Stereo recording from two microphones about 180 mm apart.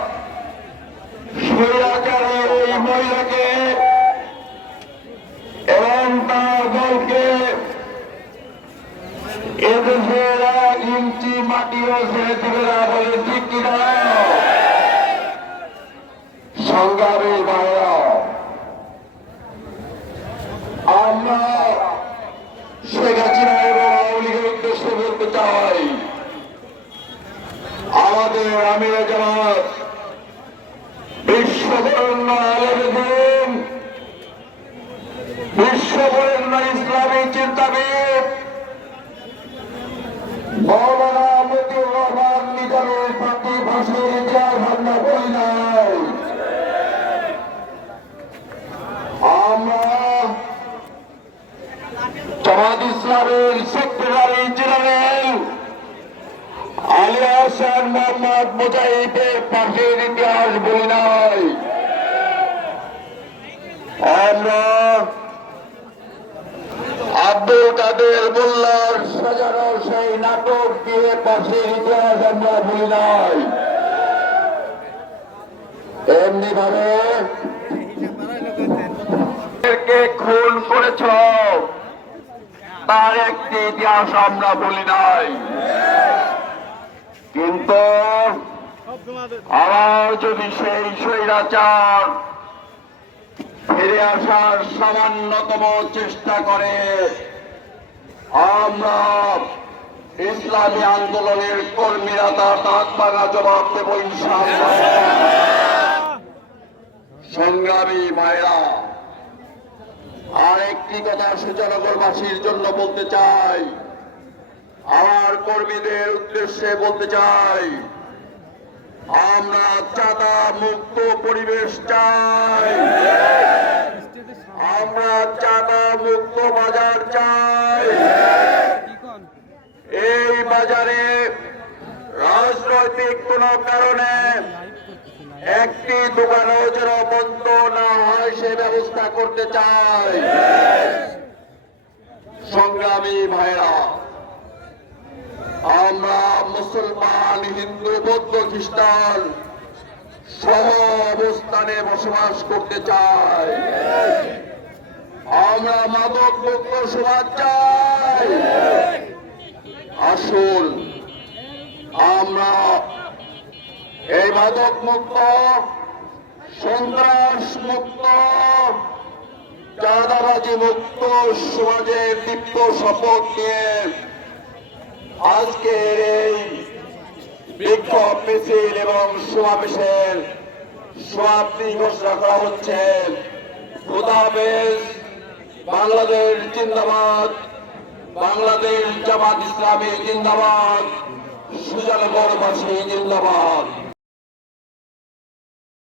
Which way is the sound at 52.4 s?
30° right (ahead or behind).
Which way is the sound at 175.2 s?
55° left (ahead or behind).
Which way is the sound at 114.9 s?
55° left (ahead or behind).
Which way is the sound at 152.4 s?
60° left (ahead or behind).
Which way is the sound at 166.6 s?
55° left (ahead or behind).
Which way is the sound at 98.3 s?
25° left (ahead or behind).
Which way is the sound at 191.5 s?
30° left (ahead or behind).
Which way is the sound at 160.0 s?
55° left (ahead or behind).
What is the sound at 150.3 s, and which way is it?
A man's voice, 60° left (ahead or behind).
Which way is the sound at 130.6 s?
55° left (ahead or behind).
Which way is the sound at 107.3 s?
60° left (ahead or behind).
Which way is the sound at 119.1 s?
55° left (ahead or behind).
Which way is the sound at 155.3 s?
55° left (ahead or behind).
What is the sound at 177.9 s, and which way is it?
A man's voice, 55° left (ahead or behind).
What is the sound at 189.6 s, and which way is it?
A man's voice, 55° left (ahead or behind).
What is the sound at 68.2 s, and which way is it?
A man's voice, 30° right (ahead or behind).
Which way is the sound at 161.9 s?
55° left (ahead or behind).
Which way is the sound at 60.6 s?
50° right (ahead or behind).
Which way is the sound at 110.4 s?
55° left (ahead or behind).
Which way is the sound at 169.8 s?
50° left (ahead or behind).